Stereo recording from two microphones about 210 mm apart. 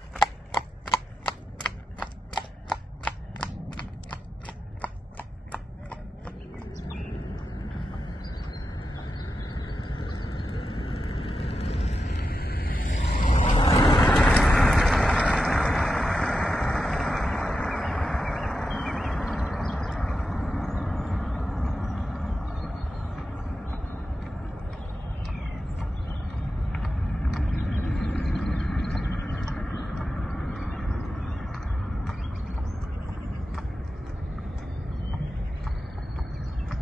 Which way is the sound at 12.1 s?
50° left (ahead or behind).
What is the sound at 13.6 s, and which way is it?
Vehicle, 15° left (ahead or behind).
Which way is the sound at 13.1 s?
40° left (ahead or behind).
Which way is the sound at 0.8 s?
5° left (ahead or behind).